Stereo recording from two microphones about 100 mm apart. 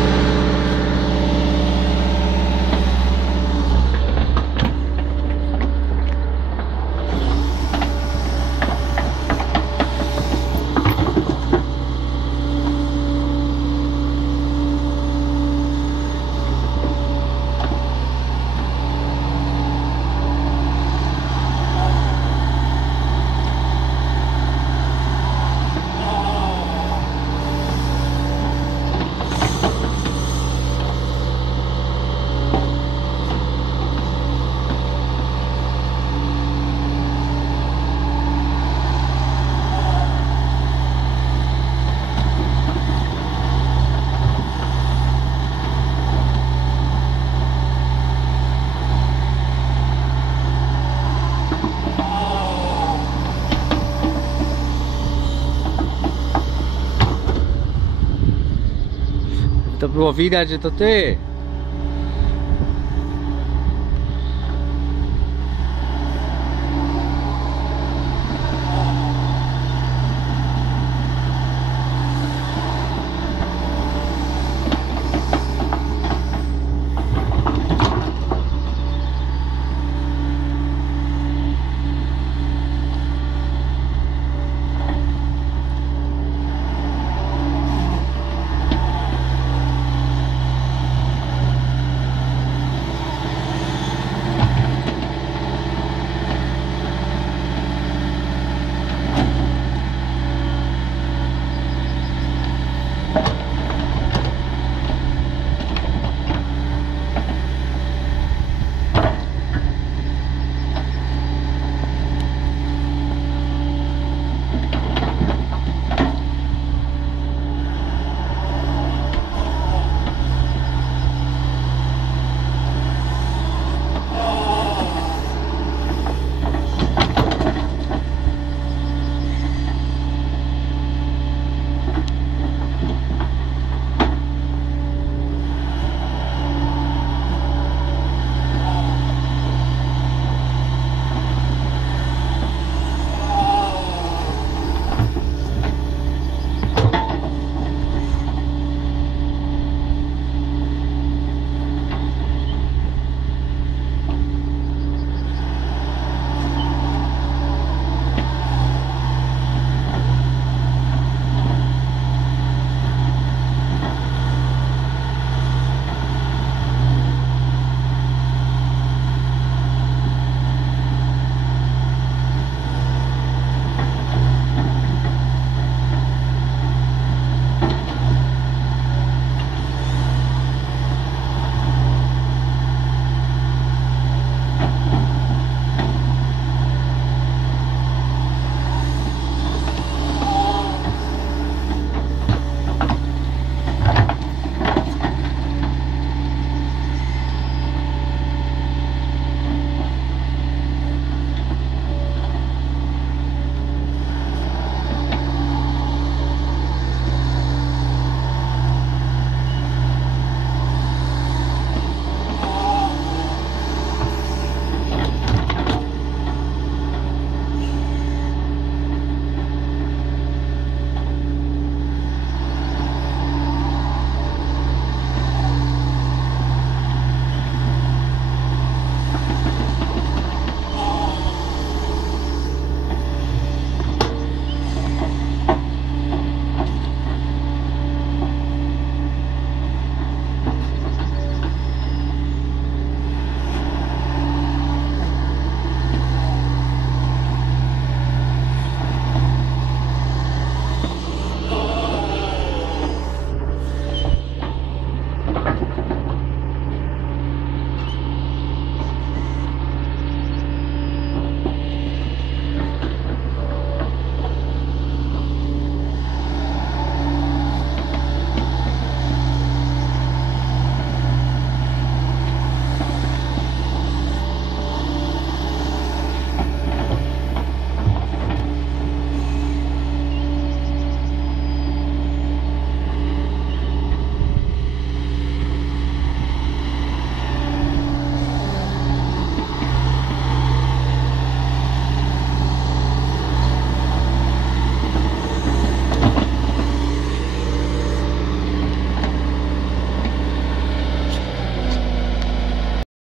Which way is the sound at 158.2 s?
25° left (ahead or behind).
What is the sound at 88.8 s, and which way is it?
Vehicle, 20° left (ahead or behind).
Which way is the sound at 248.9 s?
20° left (ahead or behind).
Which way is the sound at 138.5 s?
20° left (ahead or behind).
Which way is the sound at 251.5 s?
55° left (ahead or behind).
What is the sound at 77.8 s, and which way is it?
Mechanisms, 30° left (ahead or behind).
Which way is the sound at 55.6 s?
45° left (ahead or behind).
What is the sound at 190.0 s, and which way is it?
Music, 50° left (ahead or behind).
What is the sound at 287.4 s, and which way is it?
Vehicle, 20° left (ahead or behind).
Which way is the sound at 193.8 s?
25° left (ahead or behind).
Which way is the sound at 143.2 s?
30° left (ahead or behind).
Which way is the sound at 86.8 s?
35° left (ahead or behind).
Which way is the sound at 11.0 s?
50° left (ahead or behind).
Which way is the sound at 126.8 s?
10° left (ahead or behind).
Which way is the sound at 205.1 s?
45° left (ahead or behind).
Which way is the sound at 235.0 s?
10° left (ahead or behind).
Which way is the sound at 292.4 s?
30° left (ahead or behind).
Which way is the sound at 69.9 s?
30° left (ahead or behind).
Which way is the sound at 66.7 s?
45° left (ahead or behind).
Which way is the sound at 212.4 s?
40° left (ahead or behind).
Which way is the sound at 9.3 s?
35° left (ahead or behind).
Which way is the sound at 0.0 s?
10° left (ahead or behind).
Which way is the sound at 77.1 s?
30° left (ahead or behind).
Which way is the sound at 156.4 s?
30° left (ahead or behind).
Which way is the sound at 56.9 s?
40° left (ahead or behind).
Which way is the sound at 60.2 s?
40° right (ahead or behind).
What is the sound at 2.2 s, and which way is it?
Vehicle, 20° left (ahead or behind).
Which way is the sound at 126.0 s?
15° left (ahead or behind).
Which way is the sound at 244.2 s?
30° left (ahead or behind).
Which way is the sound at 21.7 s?
30° left (ahead or behind).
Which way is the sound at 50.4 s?
30° left (ahead or behind).